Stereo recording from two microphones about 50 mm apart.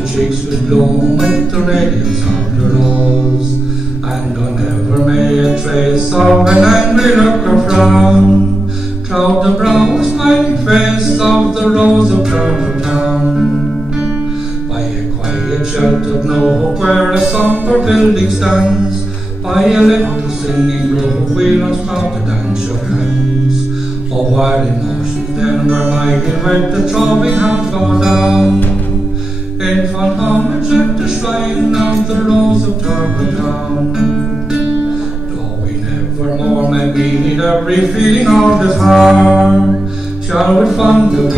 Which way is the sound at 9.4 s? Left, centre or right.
Centre.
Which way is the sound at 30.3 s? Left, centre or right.
Right.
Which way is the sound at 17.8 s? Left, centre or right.
Centre.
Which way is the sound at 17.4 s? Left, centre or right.
Right.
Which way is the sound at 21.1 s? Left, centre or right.
Centre.